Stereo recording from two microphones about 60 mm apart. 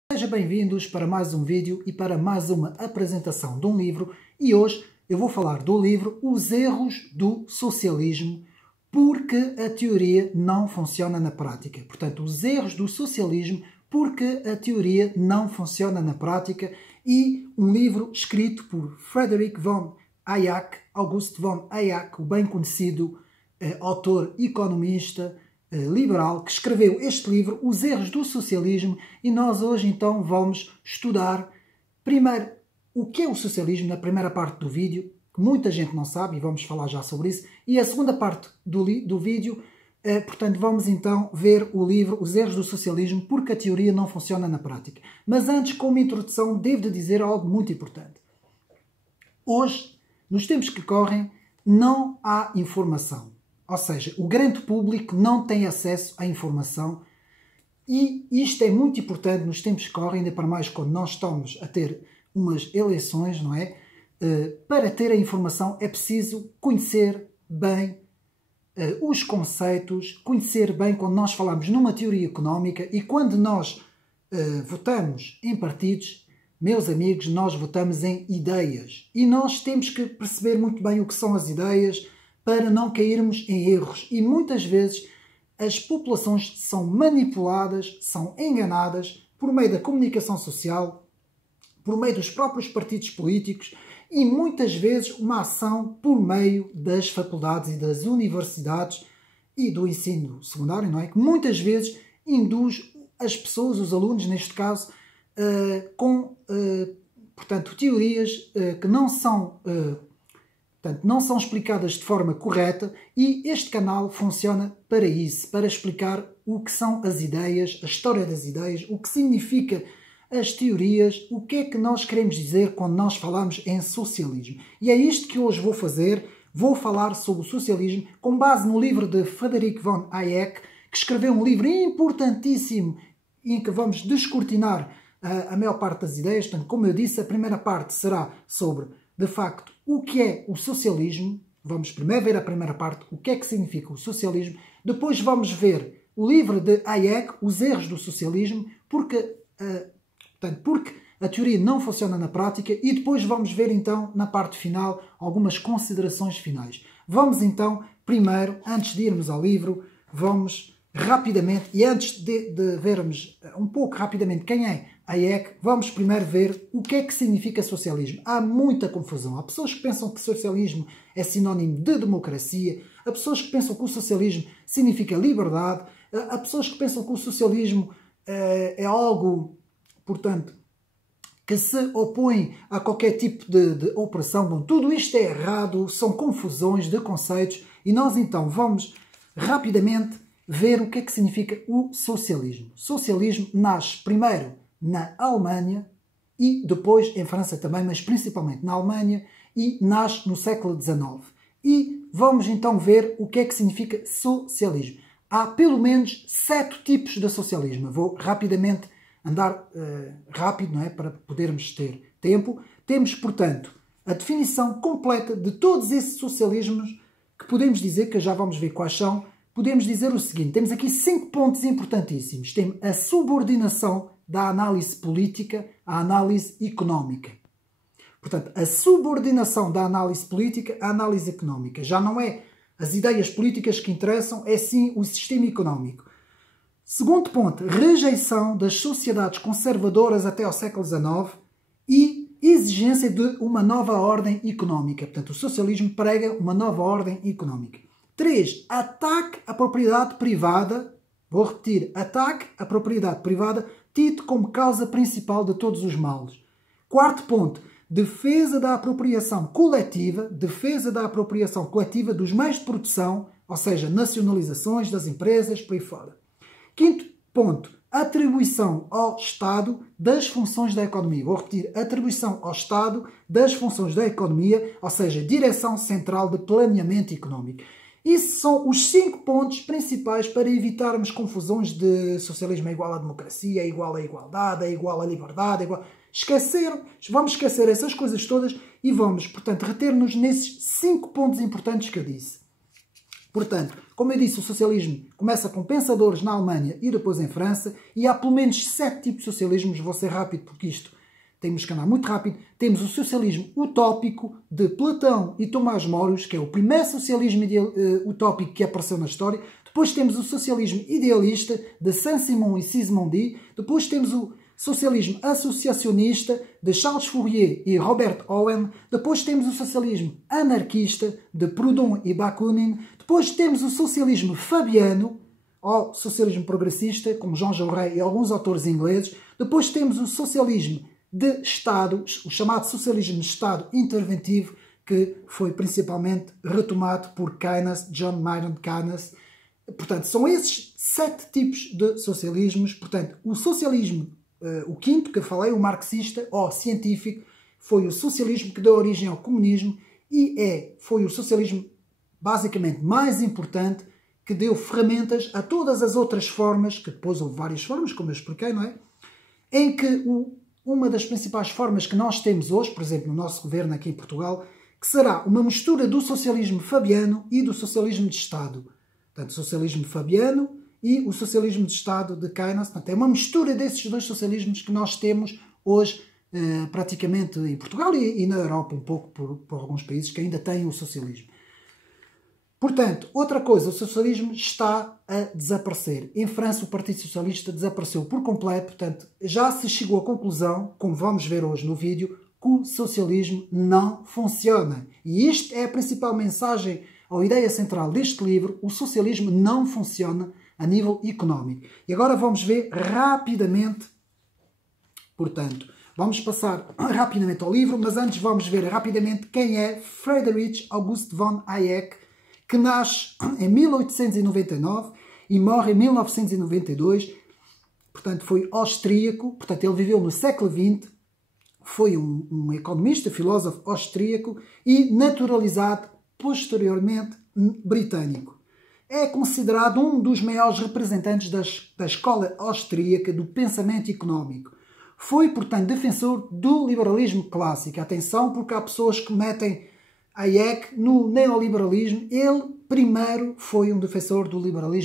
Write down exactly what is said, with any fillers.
Sejam bem-vindos para mais um vídeo e para mais uma apresentação de um livro, e hoje eu vou falar do livro Os Erros do Socialismo, porque a teoria não funciona na prática. Portanto, os erros do socialismo, porque a teoria não funciona na prática, e um livro escrito por Friedrich von Hayek, August von Hayek, o bem conhecido eh, autor economista eh, liberal, que escreveu este livro, Os Erros do Socialismo, e nós hoje então vamos estudar primeiro o que é o socialismo na primeira parte do vídeo, que muita gente não sabe, e vamos falar já sobre isso, e a segunda parte do, do vídeo, eh, portanto, vamos então ver o livro Os Erros do Socialismo, porque a teoria não funciona na prática. Mas antes, como introdução, devo de dizer algo muito importante. Hoje, nos tempos que correm, não há informação. Ou seja, o grande público não tem acesso à informação, e isto é muito importante nos tempos que correm, ainda para mais quando nós estamos a ter umas eleições, não é? Uh, para ter a informação é preciso conhecer bem uh, os conceitos, conhecer bem quando nós falamos numa teoria económica, e quando nós uh, votamos em partidos, meus amigos, nós votamos em ideias. E nós temos que perceber muito bem o que são as ideias para não cairmos em erros. E muitas vezes as populações são manipuladas, são enganadas por meio da comunicação social, por meio dos próprios partidos políticos, e muitas vezes uma ação por meio das faculdades e das universidades e do ensino secundário, não é? Que muitas vezes induz as pessoas, os alunos neste caso, uh, com, uh, portanto, teorias uh, que não são, uh, portanto, não são explicadas de forma correta, e este canal funciona para isso, para explicar o que são as ideias, a história das ideias, o que significa as teorias, o que é que nós queremos dizer quando nós falamos em socialismo. E é isto que hoje vou fazer. Vou falar sobre o socialismo com base no livro de Friedrich von Hayek, que escreveu um livro importantíssimo em que vamos descortinar uh, a maior parte das ideias. Portanto, como eu disse, a primeira parte será sobre, de facto, o que é o socialismo. Vamos primeiro ver a primeira parte, o que é que significa o socialismo. Depois vamos ver o livro de Hayek, Os Erros do Socialismo, porque... Uh, Portanto, porque a teoria não funciona na prática, e depois vamos ver então na parte final algumas considerações finais. Vamos então, primeiro, antes de irmos ao livro, vamos rapidamente, e antes de, de vermos um pouco rapidamente quem é Hayek, vamos primeiro ver o que é que significa socialismo. Há muita confusão. Há pessoas que pensam que socialismo é sinónimo de democracia, há pessoas que pensam que o socialismo significa liberdade, há pessoas que pensam que o socialismo é, é algo... portanto, que se opõe a qualquer tipo de, de operação. Bom, tudo isto é errado, são confusões de conceitos, e nós então vamos rapidamente ver o que é que significa o socialismo. O socialismo nasce primeiro na Alemanha e depois em França também, mas principalmente na Alemanha, e nasce no século dezenove. E vamos então ver o que é que significa socialismo. Há pelo menos sete tipos de socialismo. Eu vou rapidamente andar uh, rápido, não é? Para podermos ter tempo. Temos, portanto, a definição completa de todos esses socialismos, que podemos dizer, que já vamos ver quais são. Podemos dizer o seguinte: temos aqui cinco pontos importantíssimos. Temos a subordinação da análise política à análise económica. Portanto, a subordinação da análise política à análise económica. Já não é as ideias políticas que interessam, é sim o sistema económico. Segundo ponto, rejeição das sociedades conservadoras até ao século dezenove e exigência de uma nova ordem económica. Portanto, o socialismo prega uma nova ordem económica. três. Ataque à propriedade privada. Vou repetir. Ataque à propriedade privada, tido como causa principal de todos os males. Quarto ponto. Defesa da apropriação coletiva. Defesa da apropriação coletiva dos meios de produção, ou seja, nacionalizações das empresas, por aí fora. Quinto ponto. Atribuição ao Estado das funções da economia. Vou repetir. Atribuição ao Estado das funções da economia, ou seja, direção central de planeamento económico. Esses são os cinco pontos principais para evitarmos confusões de socialismo é igual à democracia, é igual à igualdade, é igual à liberdade, é igual... Esqueceram, vamos esquecer essas coisas todas e vamos, portanto, reter-nos nesses cinco pontos importantes que eu disse. Portanto, como eu disse, o socialismo começa com pensadores na Alemanha e depois em França, e há pelo menos sete tipos de socialismos. Vou ser rápido porque isto temos que andar muito rápido. Temos o socialismo utópico de Platão e Tomás Moros, que é o primeiro socialismo ideal, uh, utópico que apareceu na história. Depois temos o socialismo idealista de Saint-Simon e Sismondi. Depois temos o socialismo associacionista de Charles Fourier e Robert Owen. Depois temos o socialismo anarquista de Proudhon e Bakunin. Depois temos o socialismo fabiano, ou socialismo progressista, como Jean Jaurès e alguns autores ingleses. Depois temos o socialismo de Estado, o chamado socialismo de Estado interventivo, que foi principalmente retomado por Keynes, John Maynard Keynes. Portanto, são esses sete tipos de socialismos. Portanto, o socialismo, uh, o quinto que eu falei, o marxista ou científico, foi o socialismo que deu origem ao comunismo e é, foi o socialismo basicamente mais importante, que deu ferramentas a todas as outras formas, que depois houve várias formas, como eu expliquei, não é? Em que o, uma das principais formas que nós temos hoje, por exemplo, no nosso governo aqui em Portugal, que será uma mistura do socialismo fabiano e do socialismo de Estado. Portanto, o socialismo fabiano e o socialismo de Estado de Keynes. Portanto, é uma mistura desses dois socialismos que nós temos hoje eh, praticamente em Portugal e, e na Europa, um pouco por, por alguns países que ainda têm o socialismo. Portanto, outra coisa, o socialismo está a desaparecer. Em França, o Partido Socialista desapareceu por completo. Portanto, já se chegou à conclusão, como vamos ver hoje no vídeo, que o socialismo não funciona. E isto é a principal mensagem ou ideia central deste livro. O socialismo não funciona a nível económico. E agora vamos ver rapidamente, portanto, vamos passar rapidamente ao livro, mas antes vamos ver rapidamente quem é Friedrich August von Hayek, que nasce em mil oitocentos e noventa e nove e morre em mil novecentos e noventa e dois. Portanto, foi austríaco. Portanto, ele viveu no século vinte. Foi um, um economista, filósofo austríaco e naturalizado posteriormente britânico. É considerado um dos maiores representantes das, da escola austríaca do pensamento económico. Foi, portanto, defensor do liberalismo clássico. Atenção, porque há pessoas que metem Hayek no neoliberalismo. Ele primeiro foi um defensor do liberalismo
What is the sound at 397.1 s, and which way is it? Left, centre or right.
Speech, left.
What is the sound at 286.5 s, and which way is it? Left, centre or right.
Speech, left.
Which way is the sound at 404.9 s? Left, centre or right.
Left.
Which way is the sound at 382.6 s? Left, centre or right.
Left.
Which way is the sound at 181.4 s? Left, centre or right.
Left.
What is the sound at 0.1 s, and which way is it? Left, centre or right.
Speech, left.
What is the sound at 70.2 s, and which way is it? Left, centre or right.
Speech, left.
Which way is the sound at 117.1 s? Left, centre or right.
Left.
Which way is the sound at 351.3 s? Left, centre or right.
Centre.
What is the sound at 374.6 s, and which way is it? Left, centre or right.
Speech, centre.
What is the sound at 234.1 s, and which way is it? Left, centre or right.
Speech, left.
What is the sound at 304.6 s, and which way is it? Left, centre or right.
Speech, left.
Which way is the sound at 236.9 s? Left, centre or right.
Left.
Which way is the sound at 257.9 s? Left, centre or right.
Left.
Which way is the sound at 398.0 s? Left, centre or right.
Centre.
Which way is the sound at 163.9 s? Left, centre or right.
Left.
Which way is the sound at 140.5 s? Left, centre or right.
Left.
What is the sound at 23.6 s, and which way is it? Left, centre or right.
Speech, left.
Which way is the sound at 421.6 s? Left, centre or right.
Left.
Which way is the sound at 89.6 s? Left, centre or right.
Left.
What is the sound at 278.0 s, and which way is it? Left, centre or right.
Speech, left.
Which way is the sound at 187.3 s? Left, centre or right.
Left.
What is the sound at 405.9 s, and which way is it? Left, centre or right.
Speech, left.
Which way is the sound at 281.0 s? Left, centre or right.
Left.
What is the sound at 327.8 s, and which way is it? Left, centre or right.
Speech, left.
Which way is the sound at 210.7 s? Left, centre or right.
Left.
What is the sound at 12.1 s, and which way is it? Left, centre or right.
Speech, left.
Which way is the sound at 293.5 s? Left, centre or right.
Left.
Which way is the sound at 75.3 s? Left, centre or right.
Left.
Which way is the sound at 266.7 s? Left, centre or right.
Left.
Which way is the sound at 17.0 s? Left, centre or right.
Left.